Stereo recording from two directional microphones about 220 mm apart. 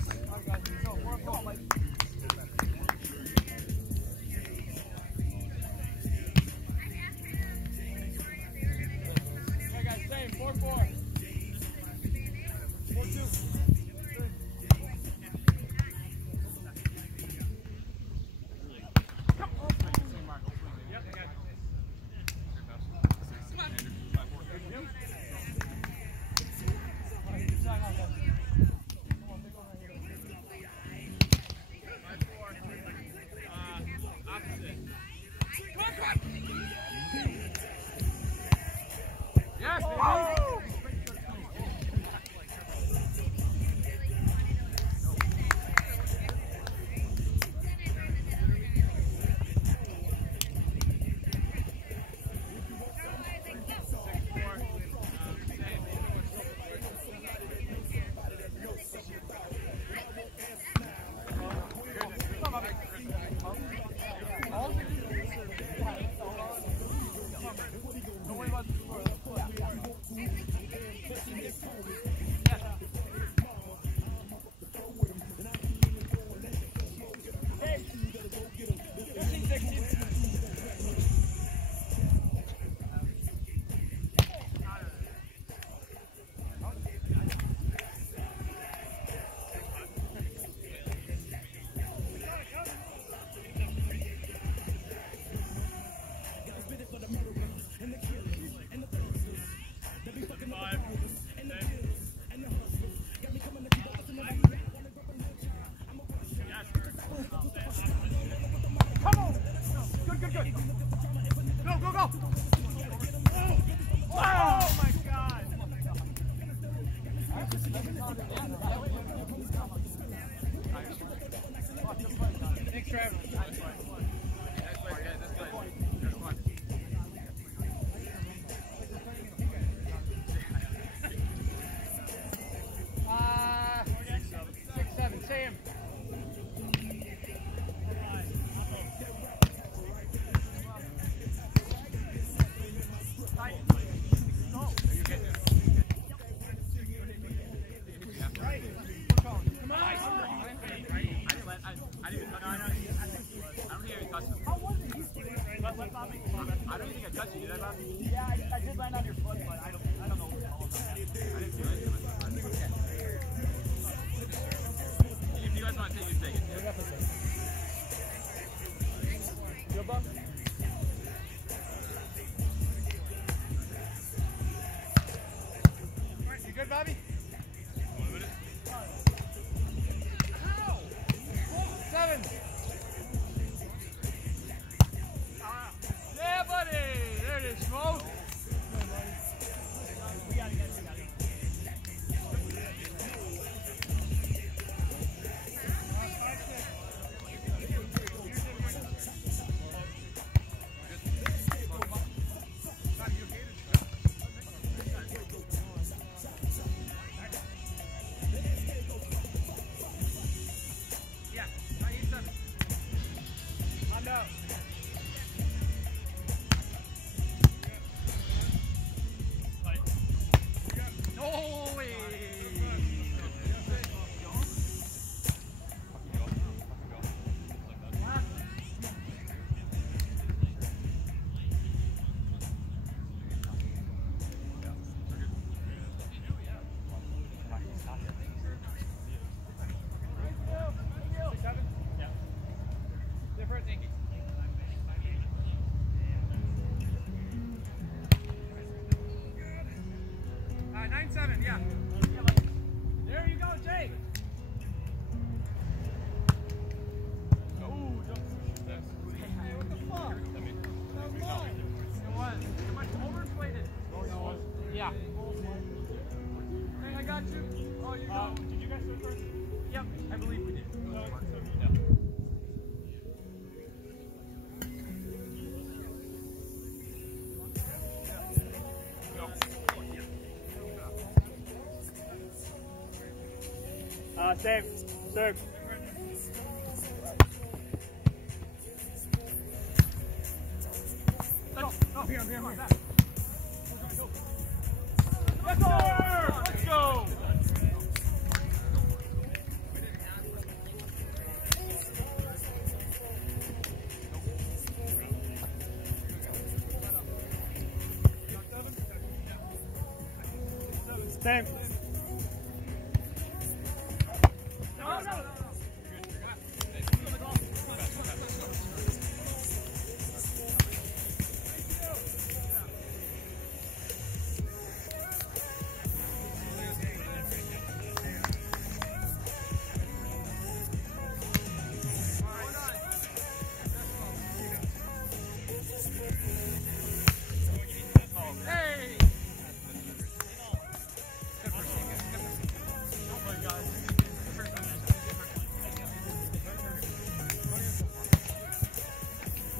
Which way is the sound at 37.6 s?
40° left (ahead or behind).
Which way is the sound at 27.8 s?
40° left (ahead or behind).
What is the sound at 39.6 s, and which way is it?
Music, centre (ahead or behind).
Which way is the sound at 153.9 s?
5° left (ahead or behind).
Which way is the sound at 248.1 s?
40° right (ahead or behind).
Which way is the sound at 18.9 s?
Centre (ahead or behind).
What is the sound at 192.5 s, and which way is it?
Music, 40° left (ahead or behind).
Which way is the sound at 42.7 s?
40° left (ahead or behind).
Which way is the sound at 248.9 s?
40° right (ahead or behind).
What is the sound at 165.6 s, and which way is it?
Music, 5° left (ahead or behind).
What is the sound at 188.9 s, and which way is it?
Music, 40° left (ahead or behind).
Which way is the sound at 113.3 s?
40° right (ahead or behind).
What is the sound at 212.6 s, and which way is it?
Music, 10° right (ahead or behind).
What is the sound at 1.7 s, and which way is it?
Music, 10° left (ahead or behind).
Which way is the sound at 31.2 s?
45° right (ahead or behind).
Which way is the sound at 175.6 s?
45° right (ahead or behind).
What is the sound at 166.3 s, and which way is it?
Music, 40° left (ahead or behind).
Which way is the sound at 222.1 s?
40° left (ahead or behind).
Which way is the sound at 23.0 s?
45° right (ahead or behind).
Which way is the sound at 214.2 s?
40° left (ahead or behind).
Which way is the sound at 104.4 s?
15° left (ahead or behind).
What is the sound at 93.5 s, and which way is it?
Music, 40° left (ahead or behind).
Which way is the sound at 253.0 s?
45° right (ahead or behind).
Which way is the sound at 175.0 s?
40° right (ahead or behind).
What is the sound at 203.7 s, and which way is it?
Music, 40° right (ahead or behind).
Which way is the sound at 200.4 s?
40° right (ahead or behind).